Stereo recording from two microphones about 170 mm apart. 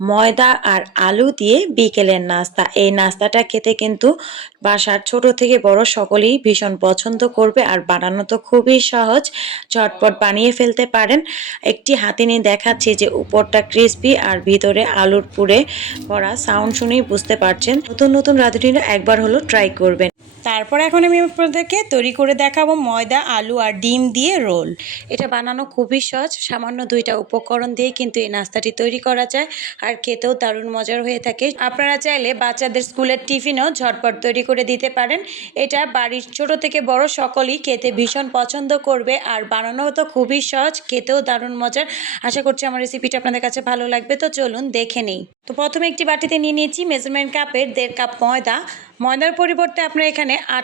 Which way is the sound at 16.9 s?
35° right (ahead or behind).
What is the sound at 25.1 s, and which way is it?
A woman's voice, 55° right (ahead or behind).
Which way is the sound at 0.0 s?
30° right (ahead or behind).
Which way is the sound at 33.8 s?
40° right (ahead or behind).